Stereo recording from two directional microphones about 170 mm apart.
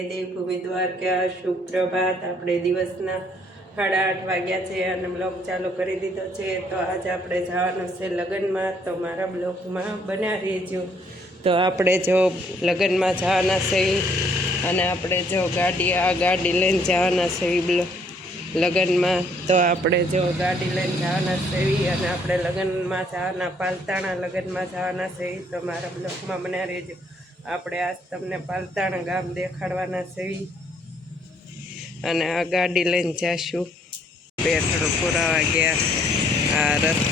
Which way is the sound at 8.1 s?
10° right (ahead or behind).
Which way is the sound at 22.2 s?
5° right (ahead or behind).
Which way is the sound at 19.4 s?
45° right (ahead or behind).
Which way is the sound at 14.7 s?
10° left (ahead or behind).